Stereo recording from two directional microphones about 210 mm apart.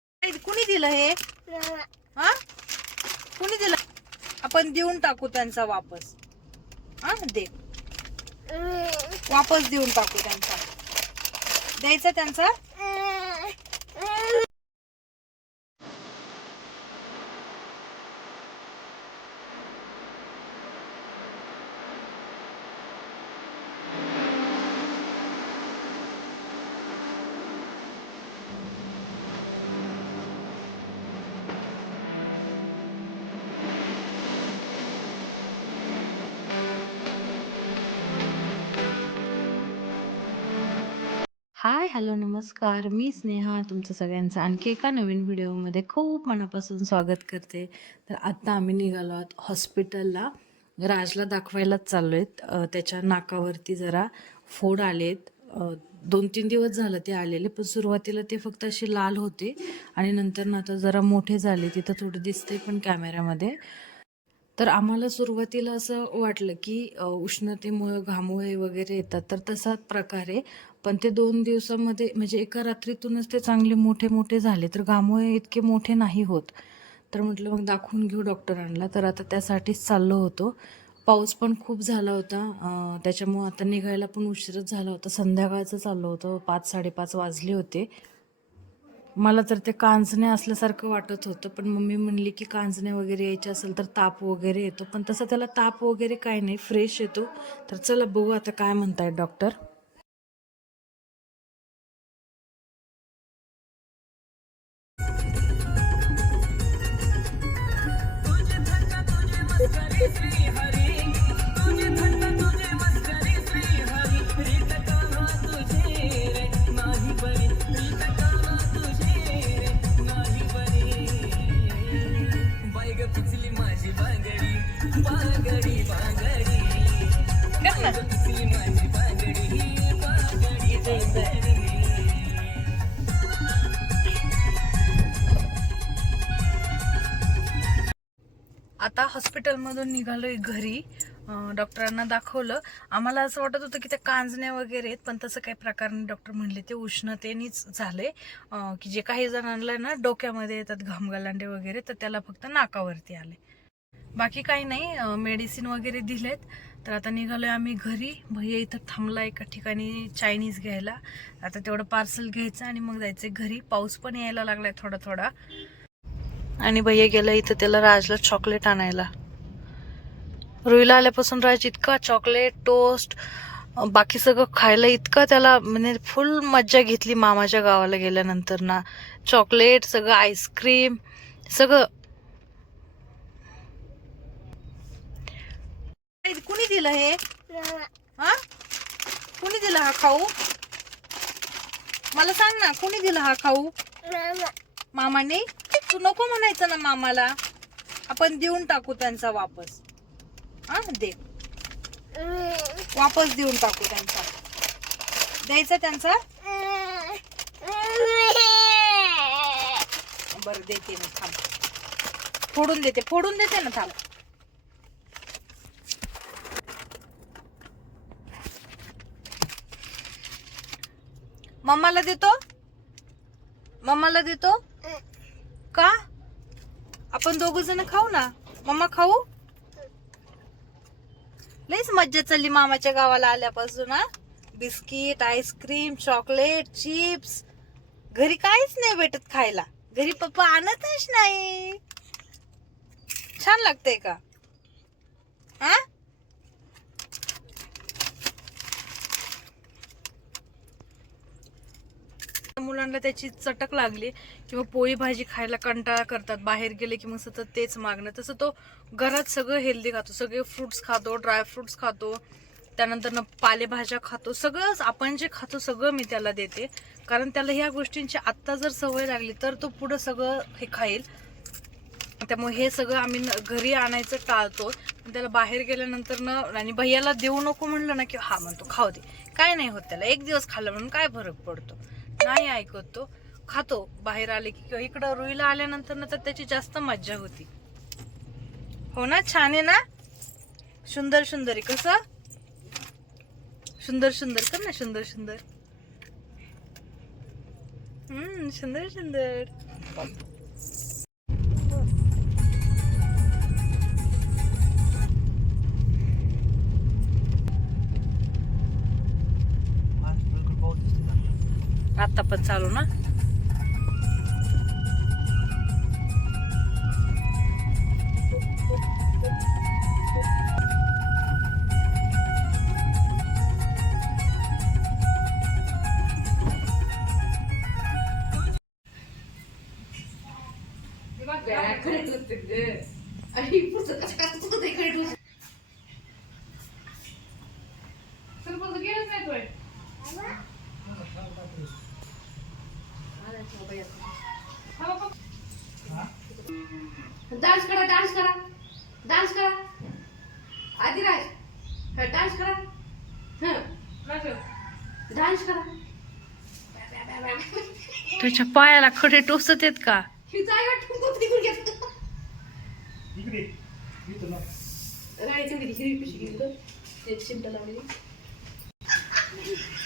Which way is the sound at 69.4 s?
45° right (ahead or behind).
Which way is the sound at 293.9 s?
5° right (ahead or behind).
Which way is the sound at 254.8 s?
Centre (ahead or behind).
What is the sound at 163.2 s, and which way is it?
Speech, centre (ahead or behind).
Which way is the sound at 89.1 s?
45° right (ahead or behind).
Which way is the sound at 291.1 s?
5° left (ahead or behind).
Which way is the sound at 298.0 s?
5° right (ahead or behind).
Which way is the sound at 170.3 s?
10° left (ahead or behind).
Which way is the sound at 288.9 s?
Centre (ahead or behind).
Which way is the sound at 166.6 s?
10° left (ahead or behind).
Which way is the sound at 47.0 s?
45° right (ahead or behind).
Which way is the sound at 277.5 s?
5° right (ahead or behind).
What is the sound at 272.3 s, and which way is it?
Speech, 5° right (ahead or behind).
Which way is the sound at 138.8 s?
10° left (ahead or behind).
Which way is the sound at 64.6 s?
45° right (ahead or behind).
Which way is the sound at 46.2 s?
35° right (ahead or behind).